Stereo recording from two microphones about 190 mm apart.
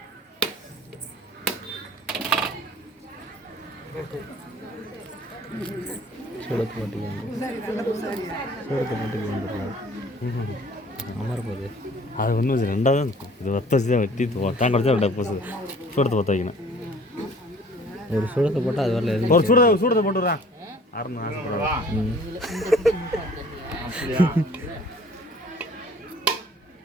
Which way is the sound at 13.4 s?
40° left (ahead or behind).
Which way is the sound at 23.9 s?
5° right (ahead or behind).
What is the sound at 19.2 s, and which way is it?
A man's voice, 45° left (ahead or behind).